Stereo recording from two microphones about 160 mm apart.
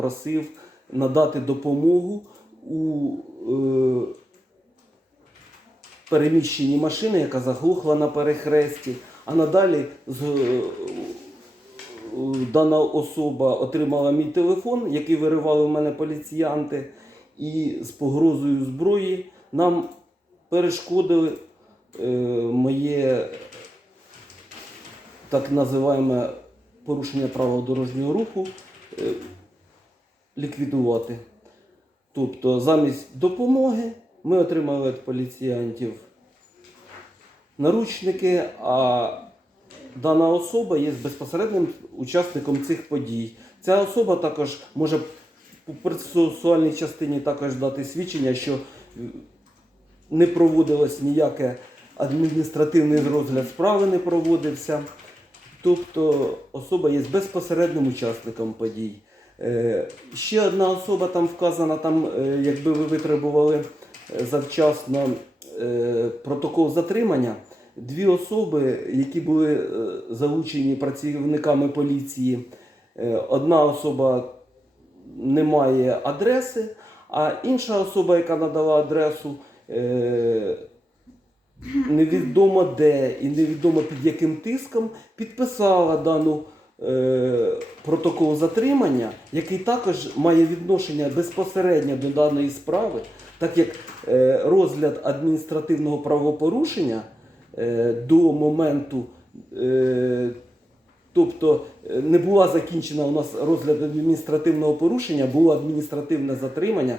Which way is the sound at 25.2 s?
20° right (ahead or behind).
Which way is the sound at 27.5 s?
20° right (ahead or behind).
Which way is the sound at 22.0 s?
20° right (ahead or behind).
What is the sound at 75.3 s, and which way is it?
Speech, 20° right (ahead or behind).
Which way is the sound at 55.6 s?
20° right (ahead or behind).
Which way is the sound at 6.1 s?
20° right (ahead or behind).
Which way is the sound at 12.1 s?
15° right (ahead or behind).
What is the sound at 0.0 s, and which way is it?
Speech, 15° right (ahead or behind).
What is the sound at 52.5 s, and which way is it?
Speech, 20° right (ahead or behind).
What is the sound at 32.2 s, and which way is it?
Speech, 20° right (ahead or behind).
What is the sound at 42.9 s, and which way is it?
Speech, 20° right (ahead or behind).